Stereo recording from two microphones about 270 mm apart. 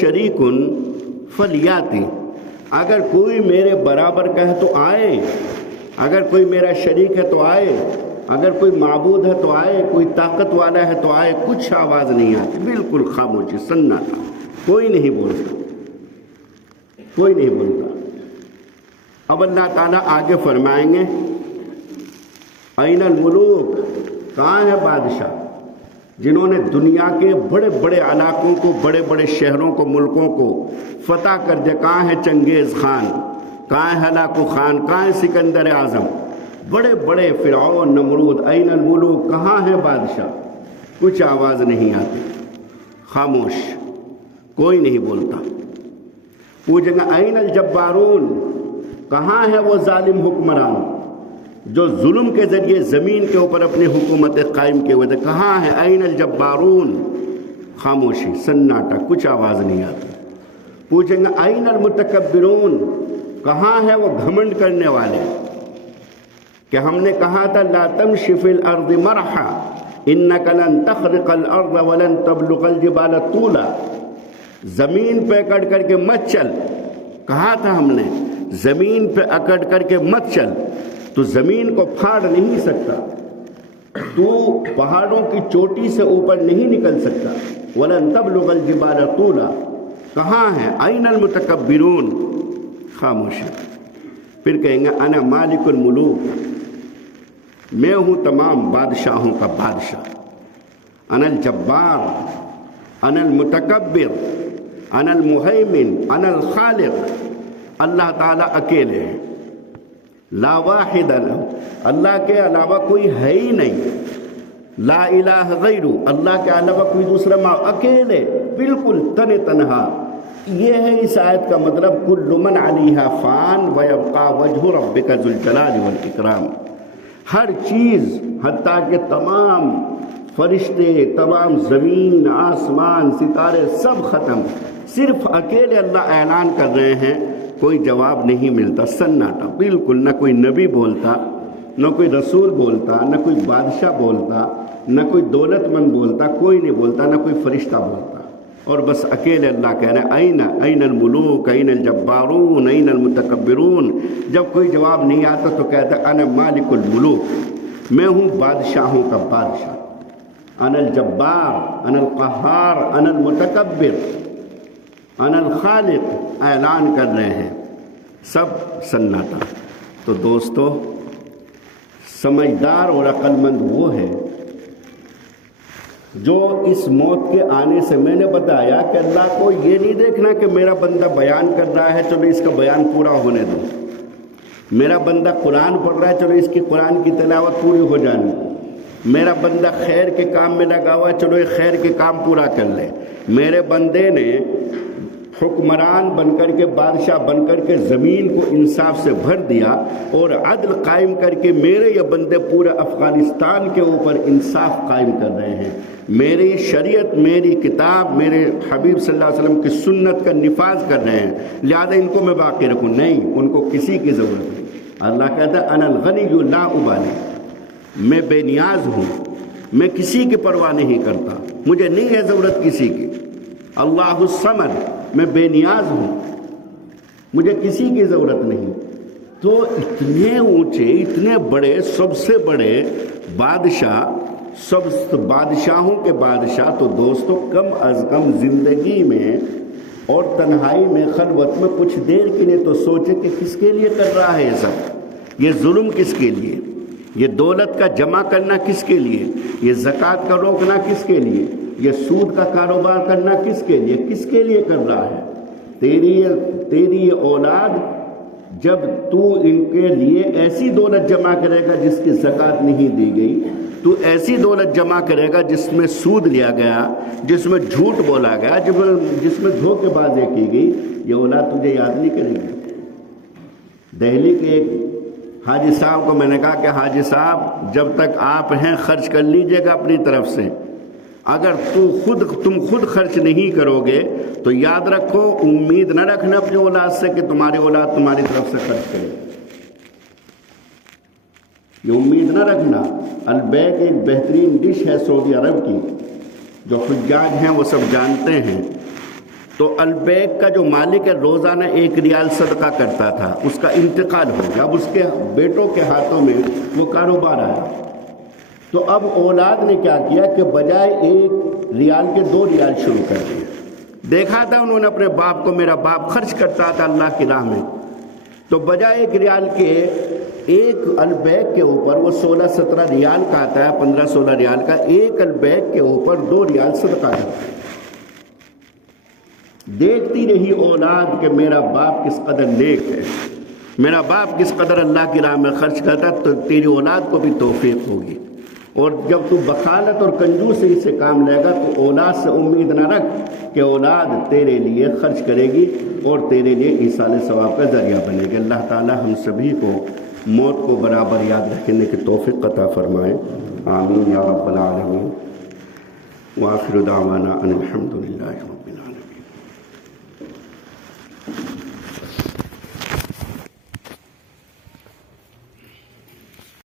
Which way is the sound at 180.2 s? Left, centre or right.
Left.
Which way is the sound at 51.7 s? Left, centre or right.
Left.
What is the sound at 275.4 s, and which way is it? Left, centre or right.
A man's voice, left.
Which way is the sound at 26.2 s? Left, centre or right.
Left.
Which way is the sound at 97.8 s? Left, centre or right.
Left.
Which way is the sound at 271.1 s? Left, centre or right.
Left.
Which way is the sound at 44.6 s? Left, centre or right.
Left.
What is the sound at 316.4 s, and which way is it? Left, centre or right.
A man's voice, left.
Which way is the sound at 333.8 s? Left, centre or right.
Left.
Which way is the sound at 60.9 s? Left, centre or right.
Left.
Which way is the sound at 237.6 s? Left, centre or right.
Left.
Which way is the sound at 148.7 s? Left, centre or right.
Left.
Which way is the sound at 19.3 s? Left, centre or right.
Left.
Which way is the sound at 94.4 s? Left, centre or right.
Left.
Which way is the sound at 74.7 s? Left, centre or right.
Left.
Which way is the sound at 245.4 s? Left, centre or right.
Left.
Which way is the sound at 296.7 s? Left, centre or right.
Left.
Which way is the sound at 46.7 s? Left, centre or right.
Left.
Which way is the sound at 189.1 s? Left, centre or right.
Left.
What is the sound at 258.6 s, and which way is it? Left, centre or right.
A man's voice, left.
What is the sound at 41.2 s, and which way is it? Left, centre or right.
A man's voice, left.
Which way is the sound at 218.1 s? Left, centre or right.
Left.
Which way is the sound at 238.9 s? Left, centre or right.
Left.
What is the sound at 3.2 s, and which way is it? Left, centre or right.
A man's voice, left.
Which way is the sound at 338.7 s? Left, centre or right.
Left.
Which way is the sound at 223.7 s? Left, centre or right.
Left.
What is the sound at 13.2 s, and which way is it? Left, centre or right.
A man's voice, left.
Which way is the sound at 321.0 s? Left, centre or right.
Left.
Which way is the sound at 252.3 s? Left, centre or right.
Left.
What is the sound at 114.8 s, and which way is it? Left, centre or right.
A man's voice, left.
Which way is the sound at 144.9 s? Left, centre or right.
Left.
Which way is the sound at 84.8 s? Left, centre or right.
Left.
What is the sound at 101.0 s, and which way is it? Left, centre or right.
A man's voice, left.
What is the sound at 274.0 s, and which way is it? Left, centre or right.
A man's voice, left.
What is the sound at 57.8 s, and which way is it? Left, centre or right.
A man's voice, left.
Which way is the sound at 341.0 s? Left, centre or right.
Left.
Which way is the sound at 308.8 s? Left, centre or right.
Left.